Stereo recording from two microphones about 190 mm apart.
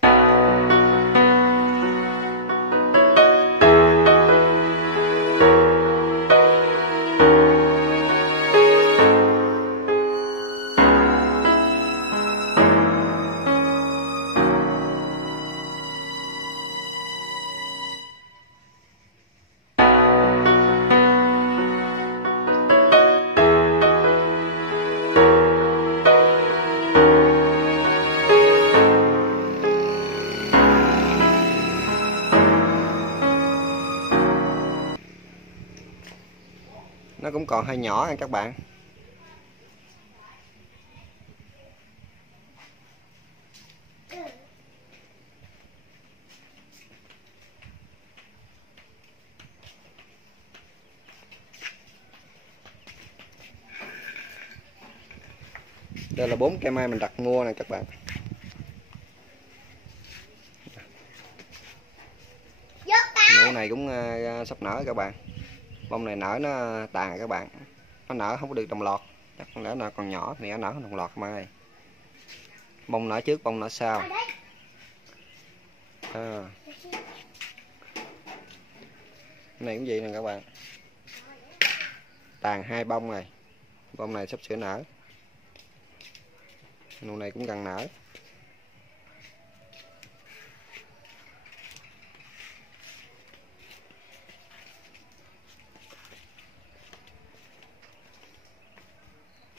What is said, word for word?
Nó cũng còn hơi nhỏ nha các bạn. Đây là bốn cây mai mình đặt mua nè các bạn. Nụ này cũng uh, sắp nở các bạn. Bông này nở nó tàn các bạn. Nó nở không có được đồng loạt. Chắc lẽ nó còn nhỏ thì nó nở đồng loạt các bạn ơi. Bông nở trước, bông nở sau. À. Cái này cũng vậy nè các bạn. Tàn hai bông này. Bông này sắp sửa nở. Nụ này cũng gần nở.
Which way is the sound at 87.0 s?
5° right (ahead or behind).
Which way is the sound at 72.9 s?
10° right (ahead or behind).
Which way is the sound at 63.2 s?
5° left (ahead or behind).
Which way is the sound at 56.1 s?
5° right (ahead or behind).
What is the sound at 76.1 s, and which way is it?
A man's voice, centre (ahead or behind).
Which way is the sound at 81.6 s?
50° left (ahead or behind).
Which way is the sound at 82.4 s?
Centre (ahead or behind).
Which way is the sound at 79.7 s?
5° right (ahead or behind).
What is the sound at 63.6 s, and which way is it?
A man's voice, centre (ahead or behind).